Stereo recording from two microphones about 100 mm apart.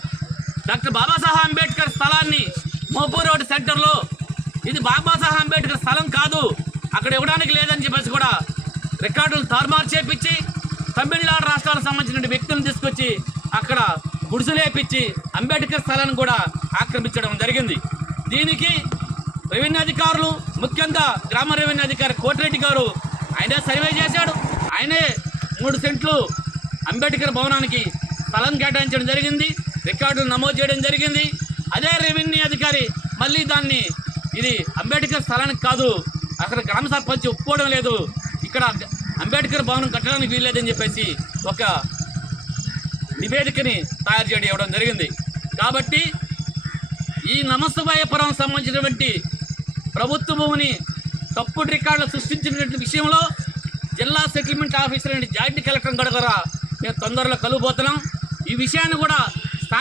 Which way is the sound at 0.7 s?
30° right (ahead or behind).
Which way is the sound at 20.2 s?
35° right (ahead or behind).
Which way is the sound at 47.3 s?
10° left (ahead or behind).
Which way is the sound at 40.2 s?
10° left (ahead or behind).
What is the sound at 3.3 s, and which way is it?
A man's voice, 10° left (ahead or behind).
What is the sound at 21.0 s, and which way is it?
A man's voice, 30° right (ahead or behind).